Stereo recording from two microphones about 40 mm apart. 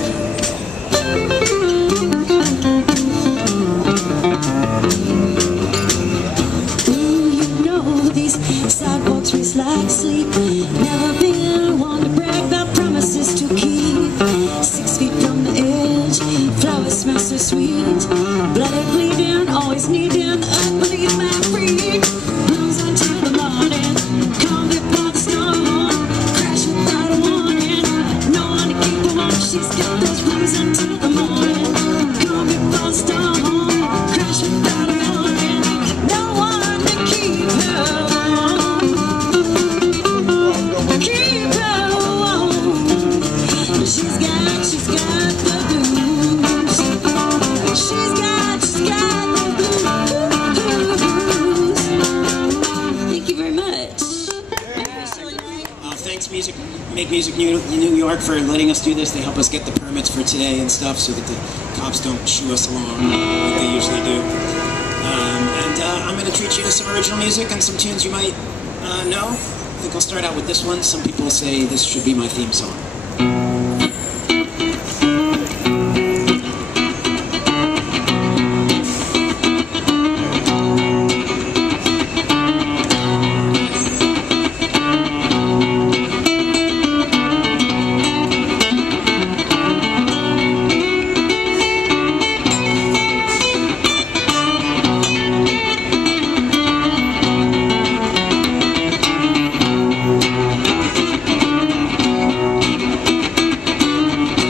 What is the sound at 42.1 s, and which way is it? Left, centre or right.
Music, centre.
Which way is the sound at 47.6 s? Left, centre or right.
Centre.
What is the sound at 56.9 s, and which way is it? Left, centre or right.
Speech, centre.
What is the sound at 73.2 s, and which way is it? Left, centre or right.
Music, centre.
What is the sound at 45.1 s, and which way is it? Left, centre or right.
Music, centre.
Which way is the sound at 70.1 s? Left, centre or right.
Centre.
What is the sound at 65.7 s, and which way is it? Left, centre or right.
Speech, centre.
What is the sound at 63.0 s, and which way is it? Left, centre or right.
Music, centre.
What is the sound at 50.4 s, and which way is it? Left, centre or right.
Music, centre.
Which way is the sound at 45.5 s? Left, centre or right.
Centre.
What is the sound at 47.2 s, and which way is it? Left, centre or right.
Music, centre.